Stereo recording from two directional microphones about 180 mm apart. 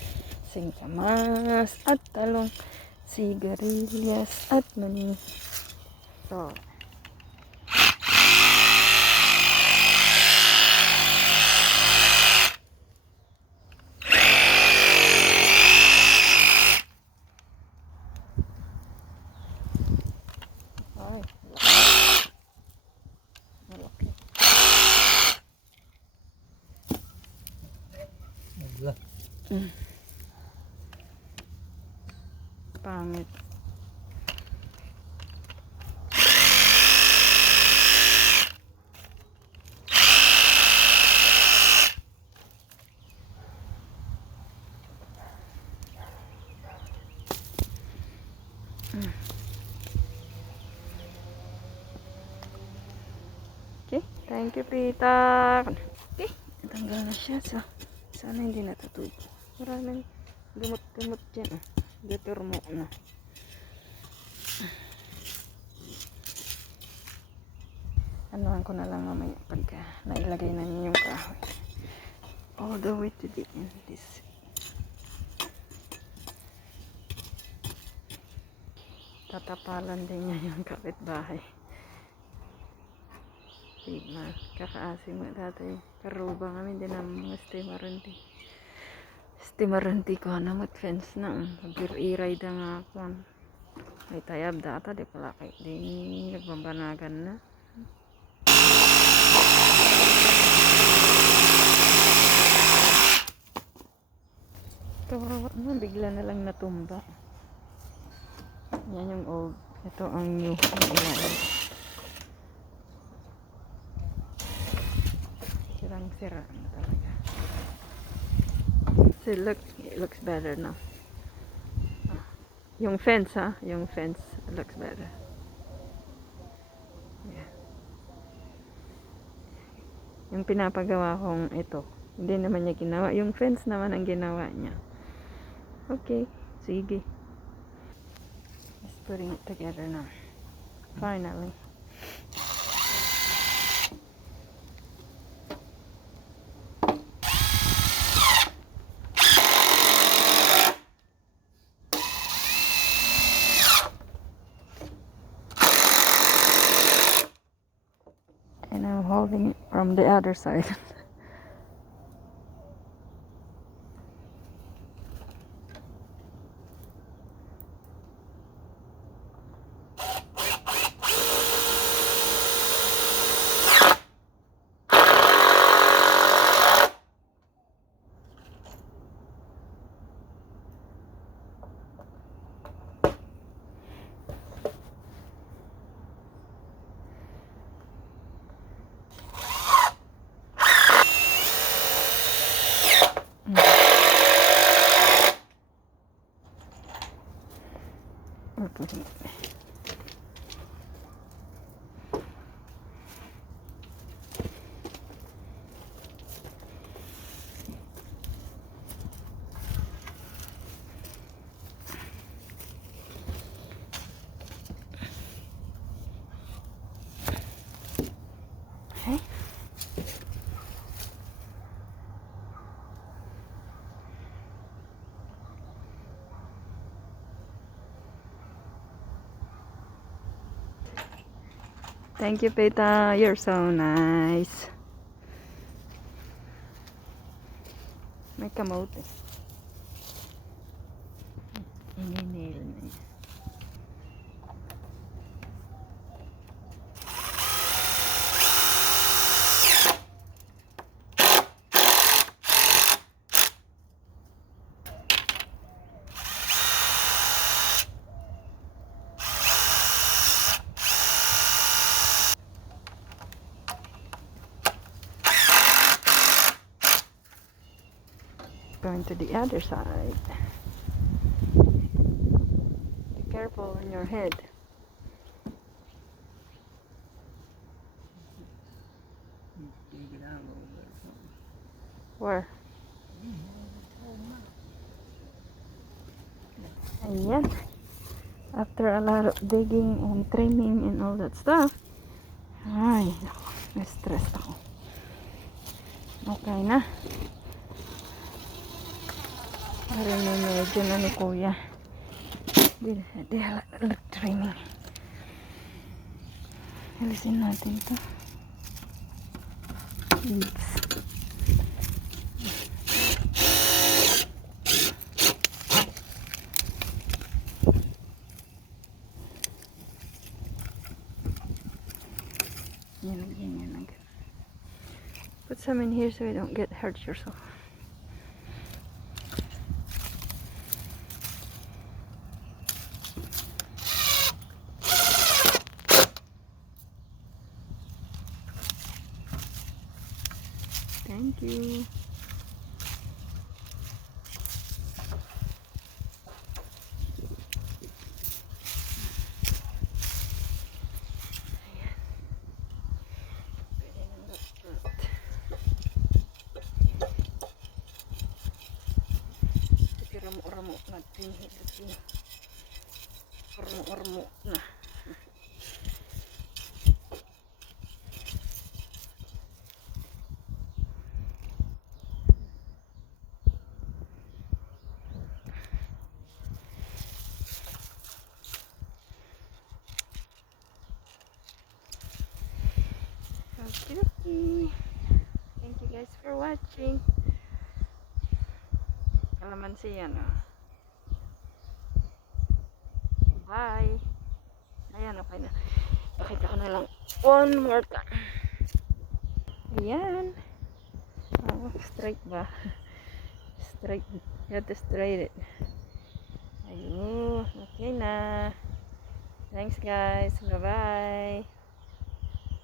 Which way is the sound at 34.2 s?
15° right (ahead or behind).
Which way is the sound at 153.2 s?
20° right (ahead or behind).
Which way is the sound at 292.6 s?
10° right (ahead or behind).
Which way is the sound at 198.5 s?
20° left (ahead or behind).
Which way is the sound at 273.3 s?
5° right (ahead or behind).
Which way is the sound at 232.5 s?
10° left (ahead or behind).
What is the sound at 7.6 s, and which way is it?
Tools, centre (ahead or behind).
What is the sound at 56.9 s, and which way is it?
Speech, 25° right (ahead or behind).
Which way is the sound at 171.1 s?
30° right (ahead or behind).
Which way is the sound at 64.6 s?
25° right (ahead or behind).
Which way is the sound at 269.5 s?
10° right (ahead or behind).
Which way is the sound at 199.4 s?
50° left (ahead or behind).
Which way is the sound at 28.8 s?
45° right (ahead or behind).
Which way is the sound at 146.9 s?
35° right (ahead or behind).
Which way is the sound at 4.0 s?
25° right (ahead or behind).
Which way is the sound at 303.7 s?
5° right (ahead or behind).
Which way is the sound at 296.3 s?
5° right (ahead or behind).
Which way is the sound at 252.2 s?
10° right (ahead or behind).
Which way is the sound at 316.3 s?
10° right (ahead or behind).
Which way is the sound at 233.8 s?
10° left (ahead or behind).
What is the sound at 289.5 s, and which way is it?
Speech, 25° right (ahead or behind).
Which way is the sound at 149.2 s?
30° right (ahead or behind).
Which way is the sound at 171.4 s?
30° right (ahead or behind).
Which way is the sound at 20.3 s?
10° left (ahead or behind).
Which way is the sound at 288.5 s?
10° right (ahead or behind).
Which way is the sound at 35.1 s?
10° right (ahead or behind).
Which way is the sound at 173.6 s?
20° left (ahead or behind).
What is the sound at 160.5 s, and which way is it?
Speech, 10° left (ahead or behind).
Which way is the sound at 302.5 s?
30° right (ahead or behind).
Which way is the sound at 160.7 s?
5° right (ahead or behind).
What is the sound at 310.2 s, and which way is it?
Speech, 5° left (ahead or behind).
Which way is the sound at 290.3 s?
10° right (ahead or behind).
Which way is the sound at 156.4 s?
15° right (ahead or behind).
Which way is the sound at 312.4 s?
30° right (ahead or behind).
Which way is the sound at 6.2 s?
Centre (ahead or behind).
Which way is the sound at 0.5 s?
35° right (ahead or behind).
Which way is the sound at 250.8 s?
10° right (ahead or behind).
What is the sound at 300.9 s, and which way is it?
Speech, 10° right (ahead or behind).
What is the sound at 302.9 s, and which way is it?
Speech, 20° right (ahead or behind).